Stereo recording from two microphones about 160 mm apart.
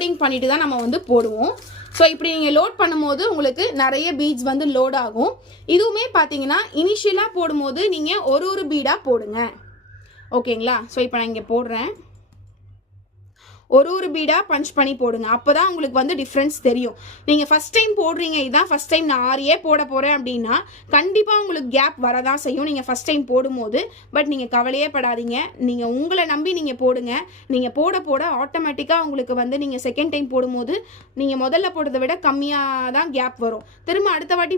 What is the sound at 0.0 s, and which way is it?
A woman's voice, 35° left (ahead or behind).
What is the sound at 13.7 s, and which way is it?
Speech, 50° left (ahead or behind).